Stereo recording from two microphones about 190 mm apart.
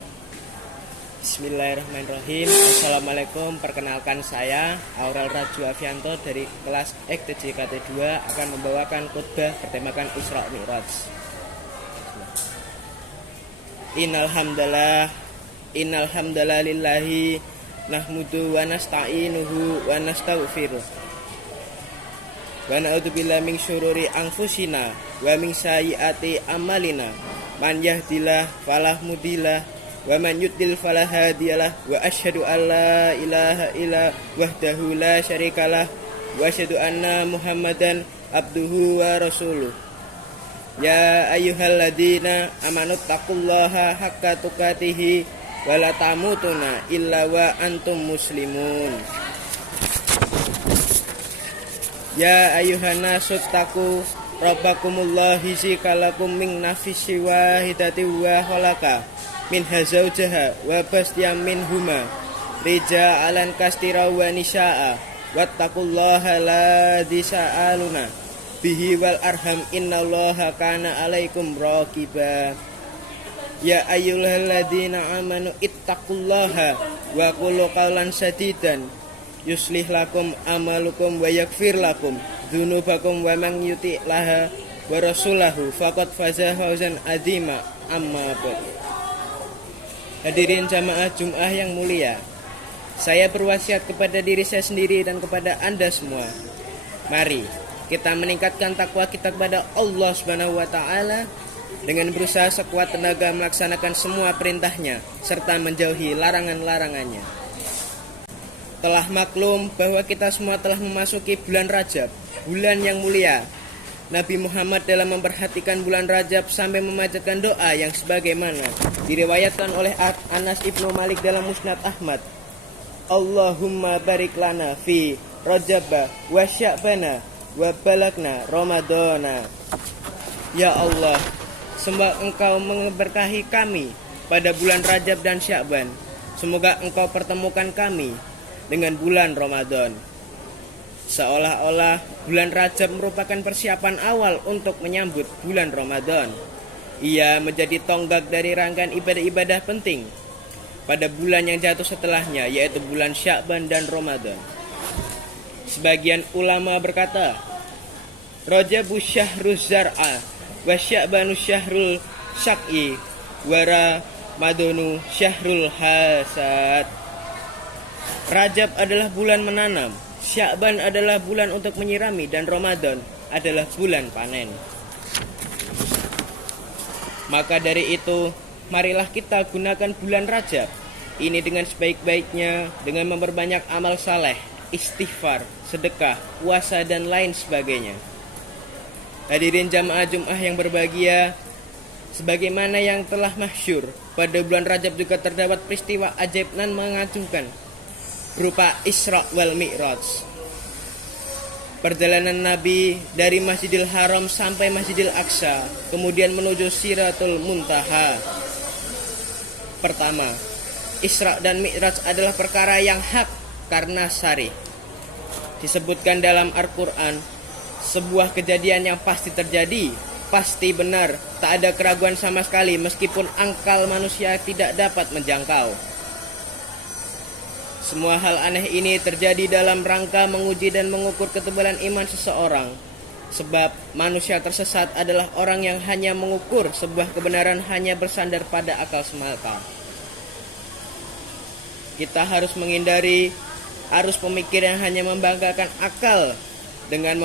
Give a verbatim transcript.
Bismillahirrahmanirrahim. Assalamualaikum, perkenalkan saya Aurel Raju Avianto dari kelas E K T J K T dua akan membawakan khotbah bertemakan Isra Mi'raj. Innal hamdalah innal hamdalillah lillahi nahmudu wa nasta'inuhu wa nastaghfiruh wa na'udzubillahi min syururi anfusina wa min sayyiati amalina man yahdihillahu fala mudhillalah wa man yudlil fala hadiyalah wa asyhadu an la ilaha illa wahdahu la syarikalah wa asyhadu anna muhammadan abduhu wa rasuluh. Ya ayyuhalladzina amanu taqullaha haqqa tuqatih wa la tamutunna illa wa antum muslimun. Ya ayyuhan nasu taqu rabbakumulladzi khalaqakum min nafsin wahidatin wa khalaqa minha zawjaha wa bastya minhuma rija'alan kastira wa nisaa wattaqullaha ladzi sa'aluna bihi wal arham innallaha kana 'alaikum raqiba. Ya ayyuhalladzina amanu ittaqullaha wa qulu qawlan sadidan yuslih lakum amalukum wa yaghfir lakum dzunubakum wa man yuti'laha wa rasulahu faqad faza fawzan adzima. Amma ba'du. Hadirin jamaah Jumat yang mulia, saya berwasiat kepada diri saya sendiri dan kepada Anda semua. Mari kita meningkatkan takwa kita kepada Allah Subhanahu wa taala dengan berusaha sekuat tenaga melaksanakan semua perintahnya serta menjauhi larangan-larangannya. Telah maklum bahwa kita semua telah memasuki bulan Rajab, bulan yang mulia. Nabi Muhammad dalam memperhatikan bulan Rajab sampai memanjatkan doa yang sebagaimana diriwayatkan oleh Anas Ibnu Malik dalam Musnad Ahmad. Allahumma barik lana fi Rajab wa Sya'bana wa balagna Ramadana. Ya Allah, semoga Engkau memberkahi kami pada bulan Rajab dan Sya'ban. Semoga Engkau pertemukan kami dengan bulan Ramadan. Seolah-olah bulan Rajab merupakan persiapan awal untuk menyambut bulan Ramadan. Ia menjadi tonggak dari rangkaian ibadah-ibadah penting pada bulan yang jatuh setelahnya, yaitu bulan Sya'ban dan Ramadan. Sebagian ulama berkata, Rajabu syahruz zar'a wa Sya'banu syahrul syaq'i wa Ramadanu syahrul hasad. Rajab adalah bulan menanam, Sya'ban adalah bulan untuk menyirami, dan Ramadan adalah bulan panen. Maka dari itu, marilah kita gunakan bulan Rajab ini dengan sebaik-baiknya, dengan memperbanyak amal saleh, istighfar, sedekah, puasa, dan lain sebagainya. Hadirin jamaah Jumat yang berbahagia, sebagaimana yang telah masyhur, pada bulan Rajab juga terdapat peristiwa ajaib dan mengagumkan berupa Isra wal Mi'raj. Perjalanan Nabi dari Masjidil Haram sampai Masjidil Aqsa, kemudian menuju Sidratul Muntaha. Pertama, Isra dan Mi'raj adalah perkara yang hak karena syarih. Disebutkan dalam Al-Quran, sebuah kejadian yang pasti terjadi, pasti benar, tak ada keraguan sama sekali meskipun akal manusia tidak dapat menjangkau. Semua hal aneh ini terjadi dalam rangka menguji dan mengukur ketebalan iman seseorang. Sebab manusia tersesat adalah orang yang hanya mengukur sebuah kebenaran hanya bersandar pada akal semata. Kita harus menghindari arus pemikiran yang hanya membanggakan akal dengan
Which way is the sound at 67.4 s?
45° right (ahead or behind).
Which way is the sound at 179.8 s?
40° right (ahead or behind).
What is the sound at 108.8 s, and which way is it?
Speech, 50° right (ahead or behind).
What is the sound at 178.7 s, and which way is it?
Speech, 40° right (ahead or behind).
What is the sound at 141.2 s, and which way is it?
A man's voice, 45° right (ahead or behind).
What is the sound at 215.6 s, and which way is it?
Speech, 50° right (ahead or behind).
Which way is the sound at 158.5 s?
45° right (ahead or behind).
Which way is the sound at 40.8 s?
50° right (ahead or behind).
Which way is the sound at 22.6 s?
50° right (ahead or behind).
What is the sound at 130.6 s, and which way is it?
A man's voice, 40° right (ahead or behind).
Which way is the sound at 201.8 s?
50° right (ahead or behind).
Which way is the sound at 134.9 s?
45° right (ahead or behind).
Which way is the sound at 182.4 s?
40° right (ahead or behind).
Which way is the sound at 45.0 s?
50° right (ahead or behind).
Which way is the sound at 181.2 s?
Centre (ahead or behind).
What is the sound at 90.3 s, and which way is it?
Speech, 45° right (ahead or behind).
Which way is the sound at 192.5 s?
45° right (ahead or behind).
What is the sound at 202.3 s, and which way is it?
Speech, 50° right (ahead or behind).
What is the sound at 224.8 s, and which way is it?
Speech, 45° right (ahead or behind).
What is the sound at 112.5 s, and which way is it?
A man's voice, 50° right (ahead or behind).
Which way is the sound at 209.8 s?
50° right (ahead or behind).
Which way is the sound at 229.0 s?
45° right (ahead or behind).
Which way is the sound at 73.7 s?
50° right (ahead or behind).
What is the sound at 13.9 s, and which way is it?
Speech, 45° right (ahead or behind).